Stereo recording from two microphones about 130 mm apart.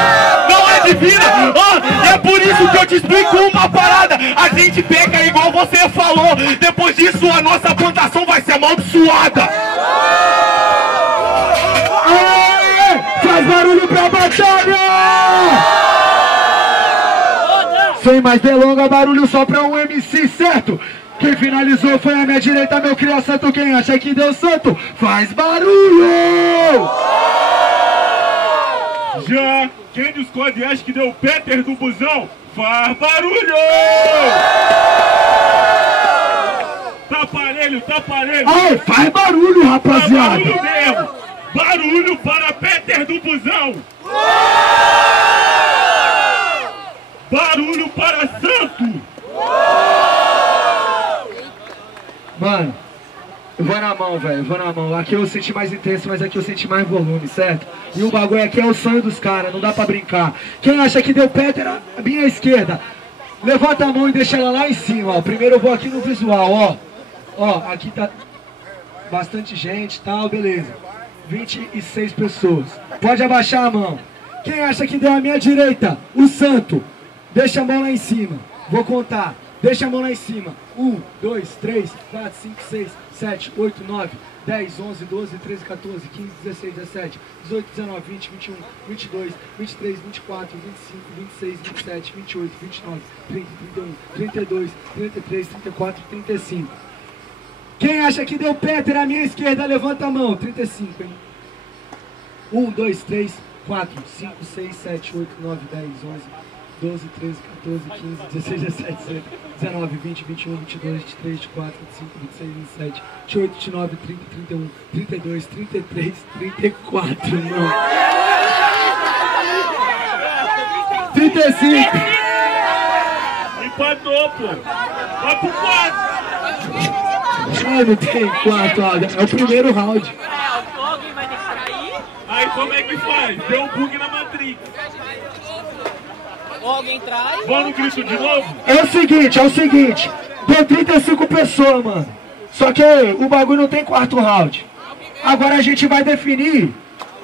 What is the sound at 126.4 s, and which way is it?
Chatter, centre (ahead or behind).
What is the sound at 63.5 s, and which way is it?
A man's voice, 20° right (ahead or behind).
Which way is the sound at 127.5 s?
25° right (ahead or behind).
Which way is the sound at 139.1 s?
25° right (ahead or behind).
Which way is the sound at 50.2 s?
10° left (ahead or behind).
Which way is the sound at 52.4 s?
30° right (ahead or behind).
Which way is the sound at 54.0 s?
25° right (ahead or behind).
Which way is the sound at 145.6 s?
30° right (ahead or behind).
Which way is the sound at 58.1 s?
30° right (ahead or behind).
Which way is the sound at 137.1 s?
40° left (ahead or behind).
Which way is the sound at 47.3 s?
25° right (ahead or behind).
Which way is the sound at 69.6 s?
30° right (ahead or behind).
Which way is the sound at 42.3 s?
25° right (ahead or behind).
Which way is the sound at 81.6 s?
30° right (ahead or behind).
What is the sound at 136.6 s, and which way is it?
A man's voice, 60° left (ahead or behind).